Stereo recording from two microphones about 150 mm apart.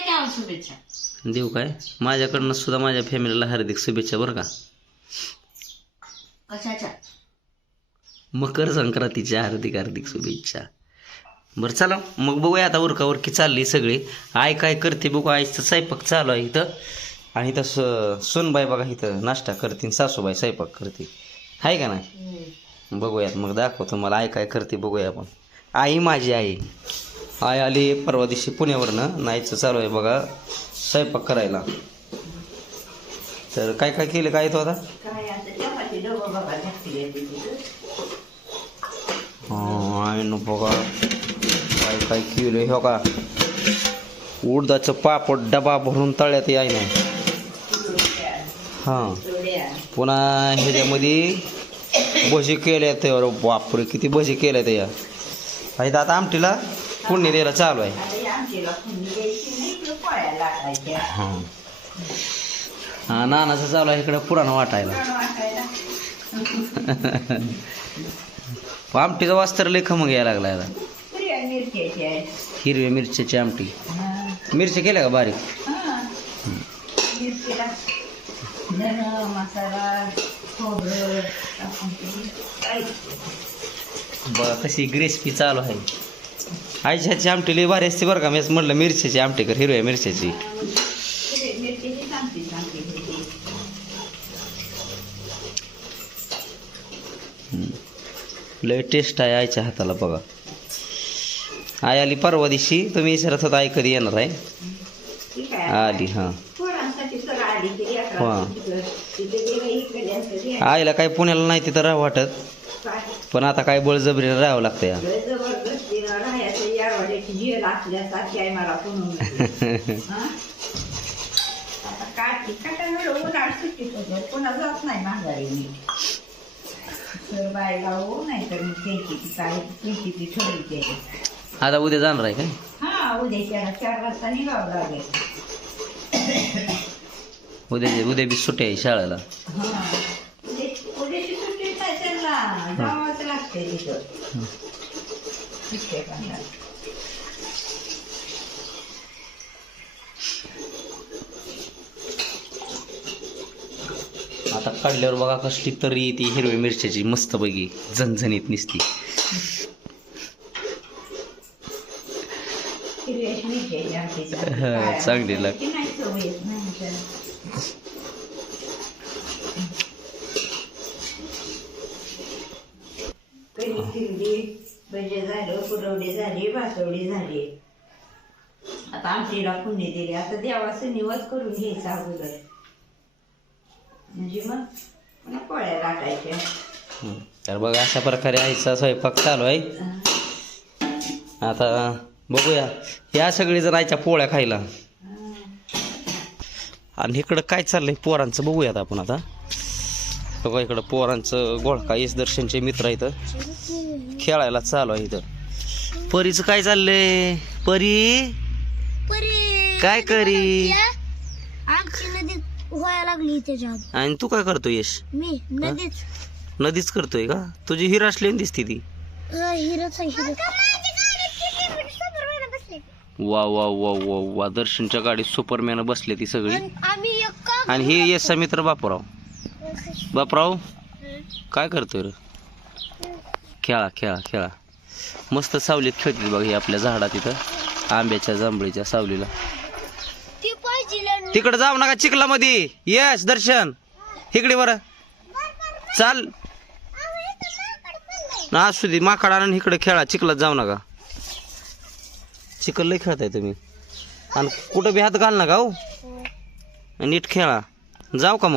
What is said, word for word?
शुभेच्छा देऊ काय माझ्याकडनं सुद्धा माझ्या फॅमिलीला हार्दिक शुभेच्छा बरं का. कशाच्या? मकर संक्रांतीच्या हार्दिक हार्दिक शुभेच्छा. बरं चला मग बघूया आता उरकावरकी चालली सगळी. आई काय करते बघू. आईचं स्वयंपाक चालू आहे इथं आणि तसं सुनबाई बघा इथं नाश्ता करते, सासूबाई स्वयंपाक करते आहे का नाही. बघूयात मग दाखवतो मला आई काय करते बघूया आपण. आई माझी आई आई आली परवा दिवशी पुण्यावरनं. नाहीचं चालू आहे बघा स्वयंपाक करायला. तर काय काय केलं काय तो आता? हां आई नो बघा काय काय केलं हो का. उडदाचं पापड डबा भरून तळ्यात याय नाही. हां पुन्हा ह्याच्यामध्ये भजी केल्यात. बापरे किती भजी केल्यात या. आणि आता आमटीला फोडणी द्यायला चालू आहे. हां हां नानाचं चालू आहे इकडे पुराण वाटायला. आमटीचा वास तर लय खमंग यायला लागला आता. हिरव्या मिरच्याची आमटी. मिरच्या केल्या का बारीक? बघा कशी रेसिपी चालू आहे. आईच्या हातची आमटी लई भारी असते बरं का. मी म्हटलं मिरच्याची आमटी कर, हिरव्या मिरच्याची. लय टेस्ट आहे आईच्या हाताला बघा. आई आली परवा दिवशी. तुम्ही विचारत होता आई कधी येणार आहे. आली हां हां. आईला काय पुण्याला नाही तिथं राहावं वाटत, पण आता काय बळजबरीनं राहावं लागतं या. आता उद्या जाणार आहे काय? उद्या उद्या बी सुट्टी आहे शाळेला. आता काढल्यावर बघा कसली तरी ती हिरव्या मिरच्याची मस्त पैकी झणझणीत निसती. चांगली लागते. भजे झालं, कुरवडे झाले, भातवडी झाली. आता आमटीला पुण्य दिली. आता देवाचं निवद करून घ्यायचा अगोदर, म्हणजे मग पुन्हा पोळ्या लाटायच्या. तर बघा अशा प्रकारे आईचा स्वयंपाक चालू आहे. आता बघूया या सगळे जण आईच्या पोळ्या खायला. आणि इकडं काय चाललंय पोरांचं बघूयात आपण. आता बघा इकडं पोरांचं गोळका येस दर्शनचे मित्र इथं खेळायला चालू आहे. इथं परीचं काय चाललंय? परी काय करी लागली त्याच्यात. आणि तू काय करतोय यश? मी नदीच नदीच करतोय का? तुझी हिरा असली दिसती ती. वा वा वा वा वा. दर्शनच्या गाडीत सुपरमॅन बसले ती सगळी. आणि हे यशचा मित्र बापूराव. बापूराव काय करतोय रे? खेळा खेळा खेळा. मस्त सावलीत खेळते बघ ही आपल्या झाडात तिथं आंब्याच्या जांभळीच्या सावलीला. तिकडे जाऊ नका चिखलामध्ये. यश दर्शन इकडे बरं चाल. असू दे माकड आणून इकडे खेळा. चिखलात जाऊ नका. चिखल लय खेळताय तुम्ही. आणि कुठं बी हात घाल नका हो. नीट खेळा. जाऊ का मग?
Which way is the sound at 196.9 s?
Centre (ahead or behind).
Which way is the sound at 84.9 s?
5° right (ahead or behind).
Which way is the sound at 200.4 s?
5° left (ahead or behind).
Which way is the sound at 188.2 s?
Centre (ahead or behind).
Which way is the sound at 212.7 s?
35° left (ahead or behind).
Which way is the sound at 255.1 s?
20° right (ahead or behind).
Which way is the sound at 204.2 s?
Centre (ahead or behind).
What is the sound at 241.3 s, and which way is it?
A man's voice, 5° left (ahead or behind).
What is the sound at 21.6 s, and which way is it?
Speech, 5° left (ahead or behind).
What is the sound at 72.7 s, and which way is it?
Speech, 20° right (ahead or behind).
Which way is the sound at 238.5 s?
25° right (ahead or behind).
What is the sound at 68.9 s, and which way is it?
A man's voice, 5° right (ahead or behind).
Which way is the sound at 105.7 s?
5° left (ahead or behind).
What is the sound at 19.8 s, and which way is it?
Speech, 15° left (ahead or behind).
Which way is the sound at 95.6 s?
5° left (ahead or behind).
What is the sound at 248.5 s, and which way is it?
A man's voice, centre (ahead or behind).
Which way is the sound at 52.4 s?
5° left (ahead or behind).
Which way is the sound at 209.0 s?
90° left.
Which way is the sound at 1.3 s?
Centre (ahead or behind).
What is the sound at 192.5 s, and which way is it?
Speech, 15° left (ahead or behind).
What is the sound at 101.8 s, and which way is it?
Speech, 5° left (ahead or behind).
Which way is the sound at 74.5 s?
35° right (ahead or behind).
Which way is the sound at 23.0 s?
5° left (ahead or behind).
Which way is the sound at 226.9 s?
15° left (ahead or behind).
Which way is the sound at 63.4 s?
35° right (ahead or behind).